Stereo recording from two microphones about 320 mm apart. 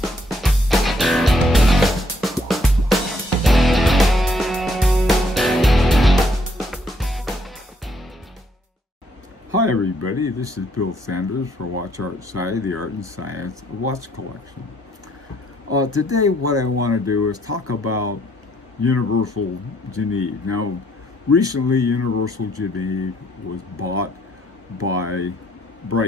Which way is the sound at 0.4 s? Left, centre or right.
Centre.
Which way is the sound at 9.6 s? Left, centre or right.
Right.